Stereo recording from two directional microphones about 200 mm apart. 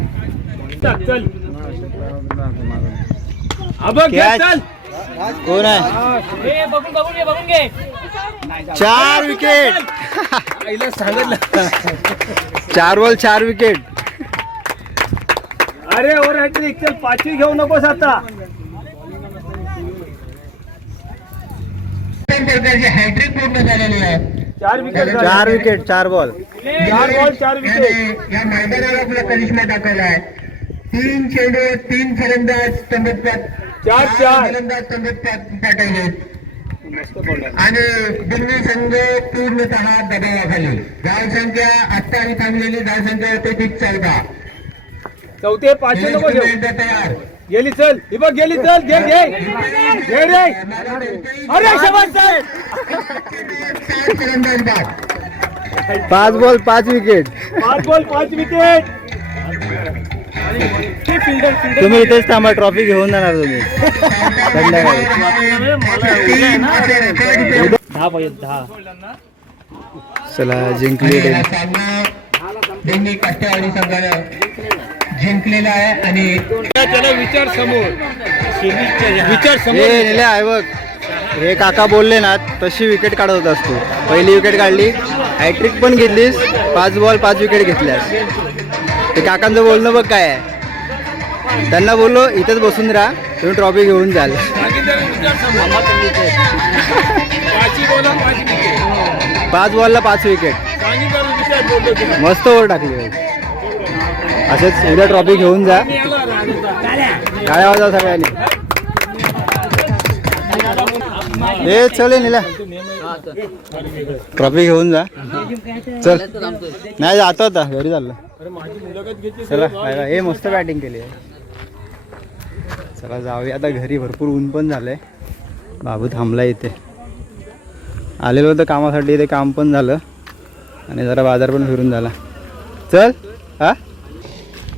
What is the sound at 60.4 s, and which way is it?
Speech, 55° left (ahead or behind).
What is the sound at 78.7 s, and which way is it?
Speech, 55° left (ahead or behind).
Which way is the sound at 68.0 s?
40° right (ahead or behind).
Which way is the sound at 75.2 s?
55° left (ahead or behind).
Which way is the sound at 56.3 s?
20° left (ahead or behind).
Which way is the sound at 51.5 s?
35° left (ahead or behind).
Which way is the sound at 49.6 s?
55° left (ahead or behind).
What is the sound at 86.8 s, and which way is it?
Speech, centre (ahead or behind).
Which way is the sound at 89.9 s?
Centre (ahead or behind).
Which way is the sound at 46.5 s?
55° left (ahead or behind).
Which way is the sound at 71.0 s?
65° left (ahead or behind).